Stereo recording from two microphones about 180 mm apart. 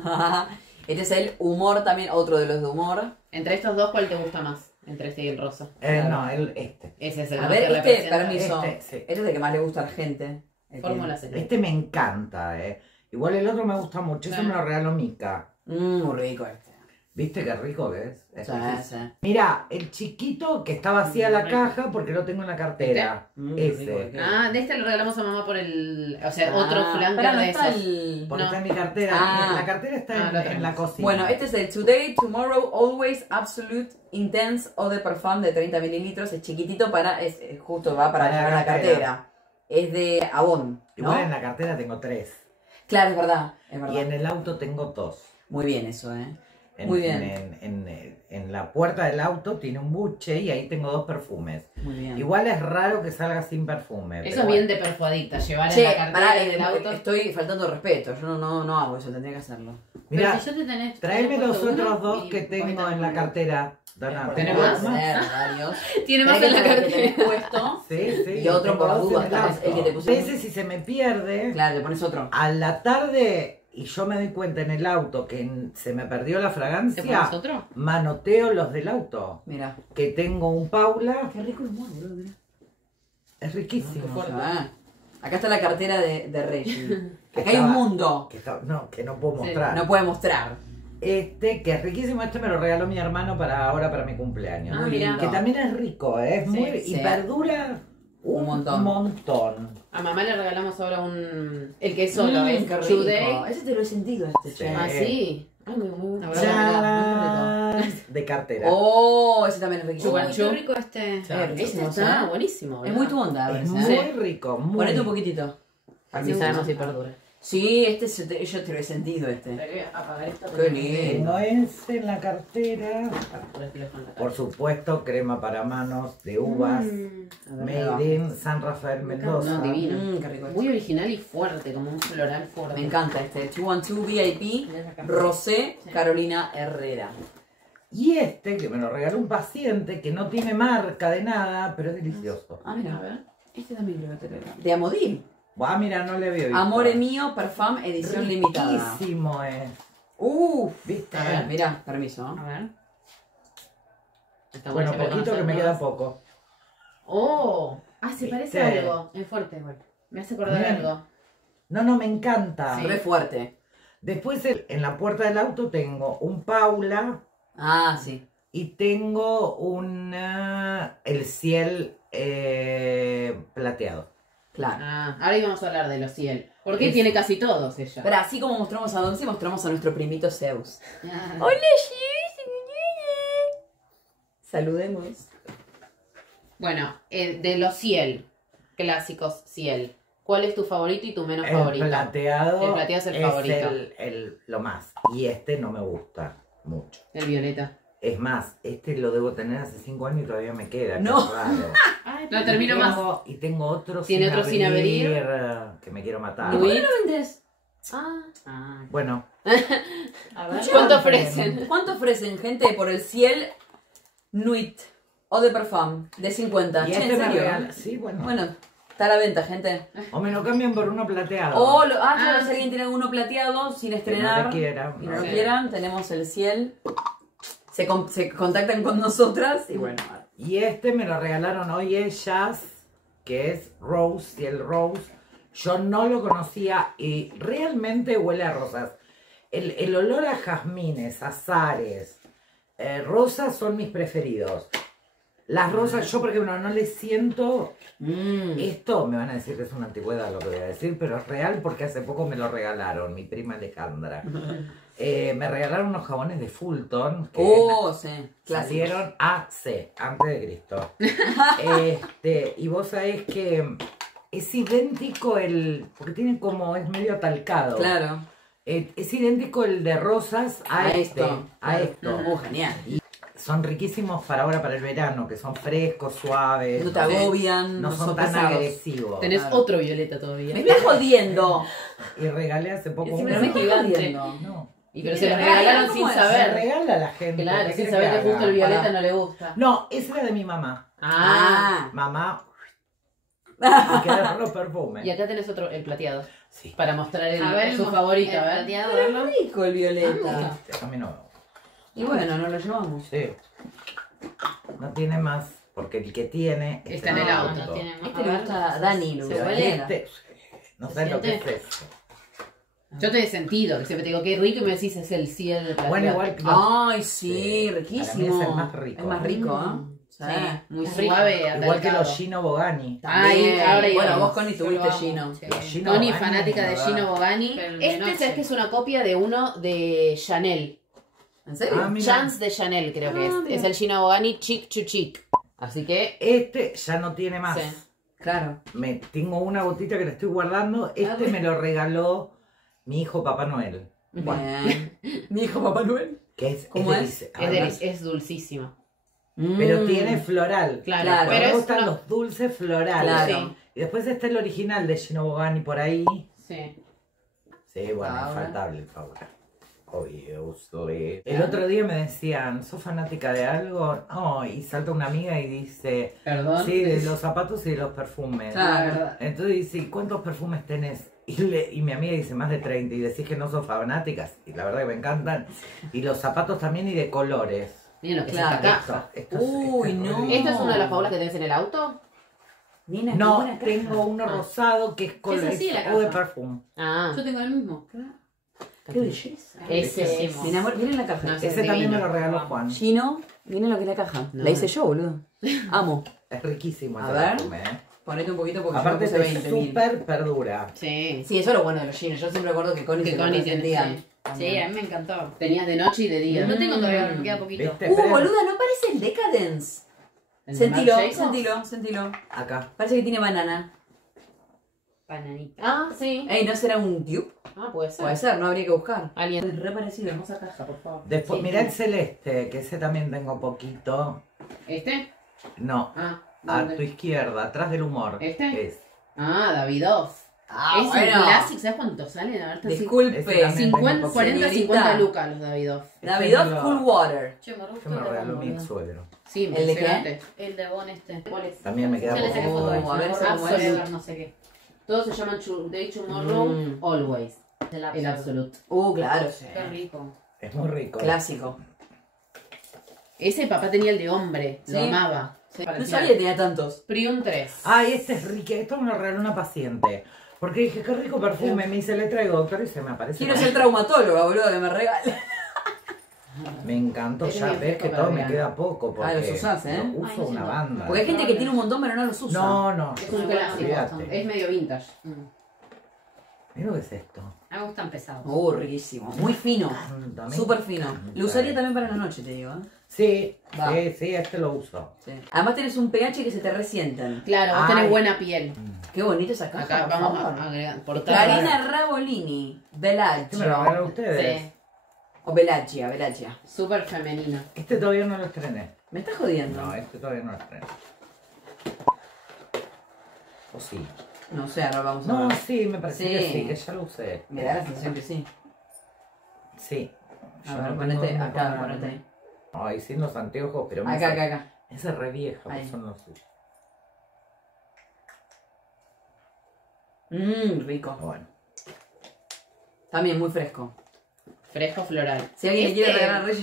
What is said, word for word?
Este es el humor también, otro de los de humor. Entre estos dos, ¿cuál te gusta más? Entre este y el rosa. Eh, claro. No, el, este. Ese es el a ver, este, permiso. Este, sí. Este es el que más le gusta a la gente. Fórmula cero. Este me encanta, eh. Igual el otro me gusta mucho, sí. Eso me lo regaló Mica. Mm, muy rico este. ¿Viste qué rico que es? es sí, sí. Mira, el chiquito que está vacía mm, la rico. Caja porque lo tengo en la cartera. Mm, ese. Rico, ah, de este lo regalamos a mamá por el... O sea, ah, otro flanker de esos. El... Porque no. Está en mi cartera. Ah. La cartera está ah, en, en la cocina. Bueno, este es el Today, Tomorrow, Always, Absolute, Intense Eau de Parfum de treinta mililitros. Es chiquitito para... Es, justo va para, para llevar la cartera. cartera. Es de Avon, ¿no? Igual en la cartera tengo tres. Claro, es verdad, es verdad. Y en el auto tengo dos. Muy bien eso, ¿eh? En, Muy bien. En, en, en, en la puerta del auto tiene un buche y ahí tengo dos perfumes. Muy bien. Igual es raro que salga sin perfume. Eso es bien de perfuadicta, llevar che, en la cartera para, del auto. Estoy faltando respeto, yo no, no, no hago eso, tendría que hacerlo. Mira, si yo te tenés, tráeme los otros dos que tengo en la cartera. Dana, ¿tenemos varios? Tiene más en la cartera puesto. Sí, sí. Y otro por dudas. El que te puse. Ese si se me pierde. Claro, le pones otro. A la tarde... Y yo me doy cuenta en el auto que se me perdió la fragancia. ¿Te pones otro? Manoteo los del auto. Mira. Que tengo un Paula. Qué rico el humor, boludo, mira. Es riquísimo. No, ah, acá está la cartera de, de Reggie. Acá estaba, hay un mundo. Que está, no, que no puedo mostrar. Sí, no puede mostrar. Este, que es riquísimo. Este me lo regaló mi hermano para ahora, para mi cumpleaños. Ah, muy lindo. Que también es rico, ¿eh? Es sí, muy... Sí. Y perdura... Un, un montón. Un montón. A mamá le regalamos ahora un... El que es solo, mm, es Today. Ese te lo he sentido. Este sí. Ah, sí. Ay, muy, muy bueno. De cartera. Oh, ese también es riquísimo. Muy rico este. Este está buenísimo. Es muy tu onda. Es muy rico. Muy... Ponete un poquitito. Así sabemos si perdura. Sí, este yo te lo he sentido este. Apagar esto. Qué lindo. Ese en la cartera. Por supuesto, crema para manos de uvas. Mm. Made in San Rafael Mendoza. No, divino. Mm, qué rico. Muy original y fuerte, como un floral fuerte. Me encanta este. dos doce V I P Rosé sí. Carolina Herrera. Y este, que me lo regaló un paciente que no tiene marca de nada, pero es delicioso. Ah, mira, a ver. Este también lo voy a tener. De Amodil. Ah, mira, no le había visto. Amore Mío, Parfum, edición limitada. Riquísimo es. Uff, ¿viste? A ver, mirá, permiso. A ver. Está bueno, poquito que me queda poco. Oh, ah, se ¿viste? Parece a algo. Es fuerte, igual. Me hace acordar Bien. Algo. No, no, me encanta. Sí, es fuerte. Después en la puerta del auto tengo un Paula. Ah, sí. Y tengo un... Uh, el Ciel eh, plateado. Claro. Ah, ahora íbamos a hablar de los Ciel. Porque es... tiene casi todos ella. Pero así como mostramos a Donce, mostramos a nuestro primito Zeus. Ah. ¡Hola, Zeus! Saludemos. Bueno, eh, de los Ciel, clásicos Ciel, ¿cuál es tu favorito y tu menos el favorito? Plateado el plateado es el es favorito. El, el, lo más. Y este no me gusta mucho. El violeta. Es más, este lo debo tener hace cinco años y todavía me queda. No. Ay, no termino más. Y tengo otro ¿Tiene sin, otro abrir, sin abrir que me quiero matar. ¿Y por qué lo vendes? Ah. ah. Bueno. A ver. ¿Cuánto ofrecen? ¿Cuánto ofrecen, gente, por el Ciel Nuit Eau de Parfum de cincuenta? ¿Y este me regala? Sí, bueno. Bueno, está a la venta, gente. O me lo cambian por uno plateado. O lo, ah, claro, ah, si alguien tiene uno plateado sin estrenar. Que no lo quieran. Y no lo quieran, tenemos el Ciel. Se, con, se contactan con nosotras y bueno. Y este me lo regalaron hoy ellas, que es Rose, y el Rose. Yo no lo conocía y realmente huele a rosas. El, el olor a jazmines, azares, eh, rosas son mis preferidos. Las rosas, yo por ejemplo no le siento... Mm. Esto me van a decir que es una antigüedad lo que voy a decir, pero es real porque hace poco me lo regalaron, mi prima Alejandra. Eh, me regalaron unos jabones de Fulton que oh, sí. salieron a C, antes de Cristo. este, y vos sabés que es idéntico el, porque tiene como, es medio atalcado. Claro. Eh, es idéntico el de rosas a, a este, esto. A esto. Uh, genial. Y son riquísimos para ahora, para el verano, que son frescos, suaves. No te agobian. No, no son, son tan pesados. Agresivos. Tenés claro. otro violeta todavía. Me estás jodiendo. Y regalé hace poco uno. No me estoy jodiendo. No. Y pero y se los regalaron sin saber. Se regala a la gente. Claro, sin saber que justo el violeta para... no le gusta. No, ese era de mi mamá. Ah. Mamá. Y quedaron los perfumes. Y acá tenés otro, el plateado. Sí. Para mostrar el, a ver, su favorito. El a ver. Plateado. Pero es rico el violeta. A mí no. Y bueno, no lo llevamos. Sí. No tiene más, porque el que tiene está en el auto. No, no tiene más. Este le gusta a Dani, lo huele. Este, no sabes lo que es eso. Yo te he sentido, que siempre te digo que rico y me decís es el cielo de plateado. Bueno, igual que los... Ay, sí, riquísimo. Para mí es el más rico. Es más rico, ¿eh? Mm. Sí, muy suave, igual que los Gino Bogani. Ay, ahora bueno, vos Connie tuviste Gino. Sí. Connie, fanática de Gino Bogani. Este sabes que es una copia de uno de Chanel. ¿En serio? Ah, Chance de Chanel creo ah, que es. Mira. Es el Gino Bogani Chic to Chic. Así que este ya no tiene más. Sí. Claro. Me tengo una gotita que la estoy guardando. Este ah, me lo regaló mi hijo Papá Noel. Bueno. Mi hijo Papá Noel. Que es, ¿cómo es? Es, es, es dulcísimo. Pero mm. tiene floral. Claro, claro. Pero me gustan no... los dulces florales. Claro. Sí. Y después está el original de Gino Bogani por ahí. Sí. Sí, bueno, ahora. Infaltable el favor. Obviously. El otro día me decían, ¿sos fanática de algo? Oh, y salta una amiga y dice, ¿perdón? Sí, de los zapatos y de los perfumes. Claro. Entonces dice, ¿cuántos perfumes tenés? Y, le, y mi amiga dice, más de treinta. Y decís que no sos fanáticas. Y la verdad que me encantan. Y los zapatos también y de colores. Miren lo que claro, es esta caja. Esto, esto Uy, es, esto no. ¿Esta es una de las fábulas que tenés en el auto? Nina, no, tengo uno ah. rosado que es color o de perfume. Ah. Yo tengo el mismo. Claro. Qué belleza. Ese es. Mi amor, miren la caja. No, ese también me lo regaló Juan. Gino, miren lo que es la caja. No. La hice yo, boludo. Amo. Es riquísimo. A ver. Perfume, ¿eh? Ponete un poquito porque aparte yo puse veinte mil. Súper perdura. Sí. Sí, eso es lo bueno de los Gino. Yo siempre recuerdo que Connie que se Connie sentían. Sí, a mí me encantó. Tenía de noche y de día. No tengo todavía, me queda poquito. ¿Viste? Uh, pero... boluda, ¿no parece el Decadence? ¿El sentilo, sentilo, sentilo. Acá. Parece que tiene banana. Bananita. Ah, sí. Ey, ¿no será un tube? Ah, puede ser. Puede ser, no habría que buscar. Alguien. Es re parecido, hermosa caja, por favor. Después, sí, mirá sí. el celeste, que ese también tengo poquito. ¿Este? No. Ah, ¿dónde? A tu izquierda, atrás del humor. ¿Este? Es. Ah, Davidoff. Ah, es bueno. Un clásico, ¿sabes cuánto salen? A ver, disculpe, cincuenta, cuarenta, cincuenta lucas los Davidoff. Davidoff Cool Water. Che, me gusta. Me regaló mi suegro. Sí, ¿el de qué? El de Bon este. También me queda poco. Oh, a ver, Absolute, no sé qué. Todos se llaman Day Tomorrow mm. Always. El Absolute. El Absolute. Uh, claro. Sí. Qué rico. Es muy rico. Clásico. Ese papá tenía el de hombre, ¿sí? Lo amaba. Sí. No sabía que tenía tantos. Prium tres. Ay, este es rico. Esto me lo regaló una paciente. Porque dije, qué rico perfume. Me dice, le traigo, doctor, y se me aparece. Quiero ser traumatóloga, boludo, que me regale. Me encantó, ya ves que todo me queda poco. Porque ah, los usás, ¿eh? Lo uso Ay, una banda. Porque hay gente que tiene un montón, pero no los usa. No, no. Es un clásico. Es medio vintage. Mm. Mira qué es esto. A mí me gustan pesados. Uh, riquísimo. Muy fino. Súper fino. Lo usaría también para la noche, te digo, ¿eh? Sí, Va. sí, sí, este lo uso. Sí. Además tenés un pH que se te resienten. Claro, vos tenés buena piel. Qué bonito esa caja. Acá vamos a agregar. Karina Rabolini. Bellagio. ¿Qué me lo regalaron ustedes? Sí. O Bellagio, Bellagio. Súper femenino. Este todavía no lo estrené. ¿Me estás jodiendo? No, este todavía no lo estrené. ¿O sí? No sé, ahora vamos a ver. No, sí, me parece sí. que sí, que ya lo usé. Me da la sensación que sí. Sí. A Yo ver, no ponete acá, ponete. Ay, sin los anteojos, pero... Acá, acá, acá. Esa es re vieja, por eso no sé. Mmm, rico. Bueno. También muy fresco. Fresco floral. Si alguien este... quiere regalar Reyes,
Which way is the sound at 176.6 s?
65° right (ahead or behind).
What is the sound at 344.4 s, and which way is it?
Speech, 15° right (ahead or behind).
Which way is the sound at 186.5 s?
60° right (ahead or behind).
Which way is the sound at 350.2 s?
Centre (ahead or behind).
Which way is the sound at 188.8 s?
35° right (ahead or behind).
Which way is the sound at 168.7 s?
5° left (ahead or behind).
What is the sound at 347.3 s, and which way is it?
Speech, centre (ahead or behind).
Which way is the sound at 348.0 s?
45° right (ahead or behind).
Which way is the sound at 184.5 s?
Centre (ahead or behind).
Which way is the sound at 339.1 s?
Centre (ahead or behind).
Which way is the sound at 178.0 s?
20° right (ahead or behind).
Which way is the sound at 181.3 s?
Centre (ahead or behind).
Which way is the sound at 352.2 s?
Centre (ahead or behind).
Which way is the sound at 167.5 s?
20° right (ahead or behind).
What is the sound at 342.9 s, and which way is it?
Speech, 5° left (ahead or behind).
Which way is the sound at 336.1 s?
5° left (ahead or behind).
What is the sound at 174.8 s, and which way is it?
Speech, 55° right (ahead or behind).